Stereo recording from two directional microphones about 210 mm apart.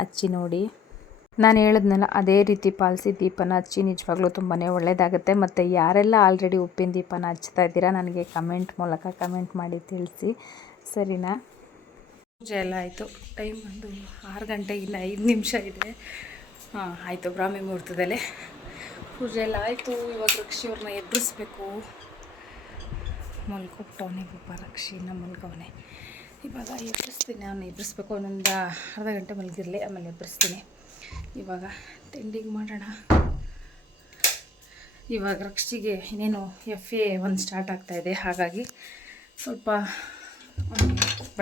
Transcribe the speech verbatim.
ಹಚ್ಚಿ ನೋಡಿ. ನಾನು ಹೇಳಿದ್ನಲ್ಲ ಅದೇ ರೀತಿ ಪಾಲಿಸಿ ದೀಪನ ಹಚ್ಚಿ ನಿಜವಾಗ್ಲೂ ತುಂಬಾ ಒಳ್ಳೆಯದಾಗುತ್ತೆ. ಮತ್ತು ಯಾರೆಲ್ಲ ಆಲ್ರೆಡಿ ಉಪ್ಪಿನ ದೀಪನ ಹಚ್ತಾ ಇದ್ದೀರಾ ನನಗೆ ಕಮೆಂಟ್ ಮೂಲಕ ಕಮೆಂಟ್ ಮಾಡಿ ತಿಳಿಸಿ, ಸರಿನಾ. ಪೂಜೆ ಎಲ್ಲ ಆಯಿತು. ಟೈಮ್ ಒಂದು ಆರು ಗಂಟೆಗಿನ್ನ ಐದು ನಿಮಿಷ ಇದೆ. ಹಾಂ ಆಯಿತು, ಬ್ರಾಹ್ಮಿ ಮುಹೂರ್ತದಲ್ಲೇ ಪೂಜೆ ಎಲ್ಲ ಆಯಿತು. ಇವಾಗ ರಕ್ಷಿಯವ್ರನ್ನ ಎಬ್ಬರಿಸ್ಬೇಕು. ಮಲ್ಕೊಬಿಟ್ಟವನೇ ಪಾಪ ರಕ್ಷಿನ ಮಲ್ಕವನೆ. ಇವಾಗ ಎಬ್ಬರಿಸ್ತೀನಿ, ಅವನು ಎಬ್ಬರಿಸ್ಬೇಕು. ಒಂದೊಂದು ಅರ್ಧ ಗಂಟೆ ಮಲಗಿರಲಿ, ಆಮೇಲೆ ಎಬ್ಬರಿಸ್ತೀನಿ. ಇವಾಗ ತಿಂಡಿಗೆ ಮಾಡೋಣ. ಇವಾಗ ರಕ್ಷಿಗೆ ಇನ್ನೇನು ಎಫ್ ಎ ಒಂದು ಸ್ಟಾರ್ಟ್ ಆಗ್ತಾಯಿದೆ, ಹಾಗಾಗಿ ಸ್ವಲ್ಪ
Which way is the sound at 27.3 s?
Centre (ahead or behind).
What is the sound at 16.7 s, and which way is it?
Speech, centre (ahead or behind).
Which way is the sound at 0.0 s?
25° left (ahead or behind).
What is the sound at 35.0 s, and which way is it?
Speech, 5° right (ahead or behind).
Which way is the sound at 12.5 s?
5° right (ahead or behind).